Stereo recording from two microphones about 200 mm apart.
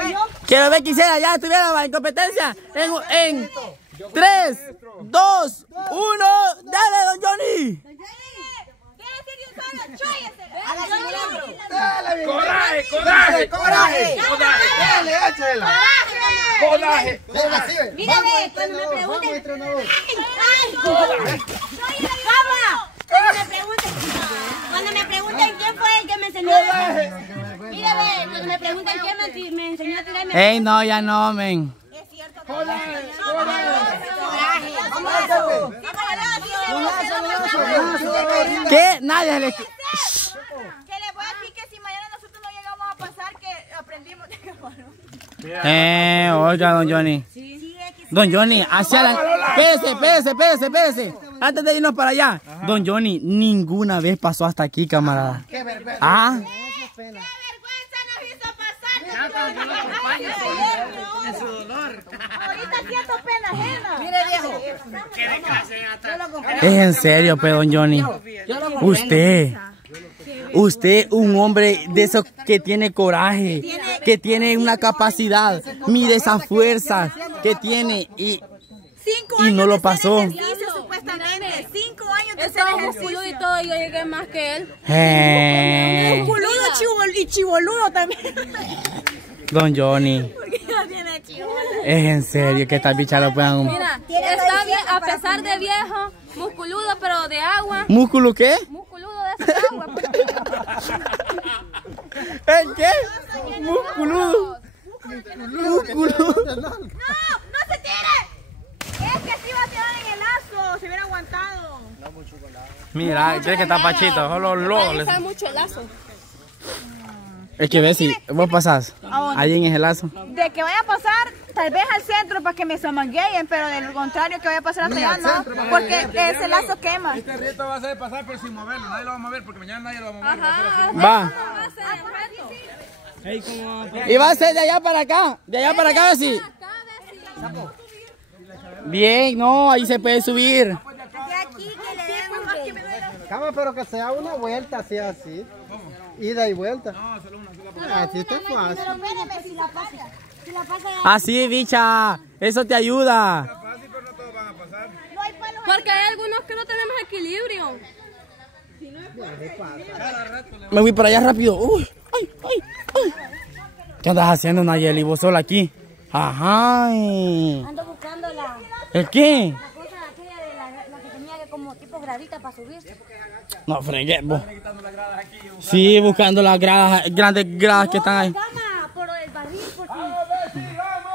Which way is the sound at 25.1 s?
35° right (ahead or behind).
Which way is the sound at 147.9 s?
65° right (ahead or behind).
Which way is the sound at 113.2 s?
10° right (ahead or behind).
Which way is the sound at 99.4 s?
20° right (ahead or behind).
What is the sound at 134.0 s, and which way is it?
A man's voice, 15° right (ahead or behind).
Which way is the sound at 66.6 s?
15° right (ahead or behind).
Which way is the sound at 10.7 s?
15° right (ahead or behind).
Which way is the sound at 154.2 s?
60° left (ahead or behind).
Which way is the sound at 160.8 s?
25° right (ahead or behind).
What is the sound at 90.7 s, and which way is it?
Speech, 60° right (ahead or behind).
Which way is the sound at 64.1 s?
15° left (ahead or behind).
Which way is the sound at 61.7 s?
55° left (ahead or behind).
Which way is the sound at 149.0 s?
15° right (ahead or behind).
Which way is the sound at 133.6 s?
40° right (ahead or behind).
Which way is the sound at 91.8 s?
10° right (ahead or behind).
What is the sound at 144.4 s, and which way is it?
Speech, 10° left (ahead or behind).